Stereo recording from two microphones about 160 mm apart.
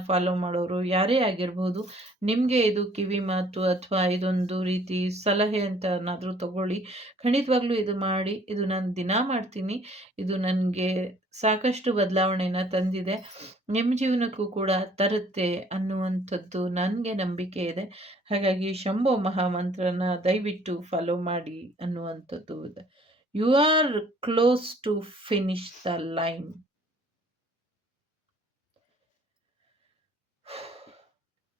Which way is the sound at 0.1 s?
40° right (ahead or behind).